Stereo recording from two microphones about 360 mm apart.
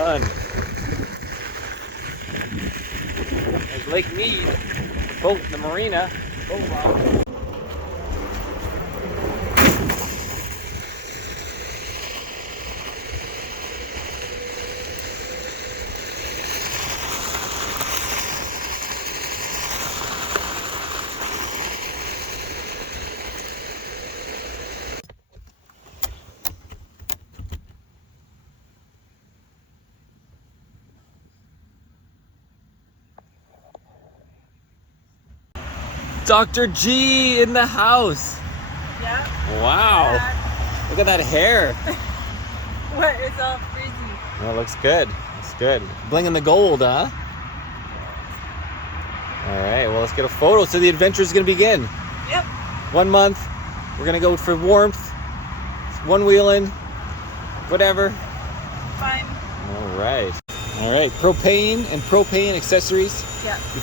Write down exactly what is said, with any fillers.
Done. There's Lake Mead, boat, the marina, boat launch. Doctor G in the house. Yeah. Wow. Yeah. Look at that hair. What? It's all frizzy. That looks good. It's good. Blinging the gold, huh? All right. Well, let's get a photo. So the adventure is going to begin. Yep. One month. We're going to go for warmth. One wheeling. Whatever. Fine. All right. All right. Propane and propane accessories. Yeah.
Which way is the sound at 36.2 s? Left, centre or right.
Centre.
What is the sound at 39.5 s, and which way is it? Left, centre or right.
Speech, centre.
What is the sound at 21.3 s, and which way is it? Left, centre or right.
Vehicle, centre.